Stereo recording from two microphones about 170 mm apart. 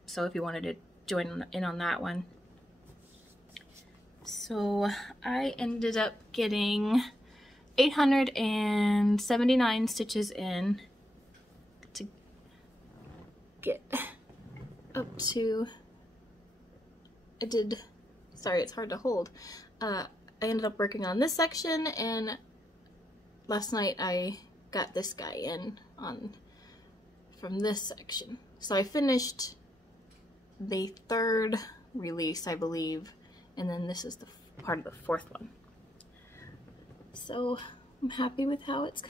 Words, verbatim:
So if you wanted to join in on that one. So I ended up getting eight hundred seventy-nine stitches in to get up to, I did, sorry it's hard to hold, uh, I ended up working on this section, and last night I got this guy in on from this section. So I finished the third release, I believe, and then this is the part of the fourth one. So I'm happy with how it's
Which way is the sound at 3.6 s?
Centre (ahead or behind).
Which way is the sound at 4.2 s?
Centre (ahead or behind).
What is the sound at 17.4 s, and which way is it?
Speech, 25° left (ahead or behind).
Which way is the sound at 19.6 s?
20° left (ahead or behind).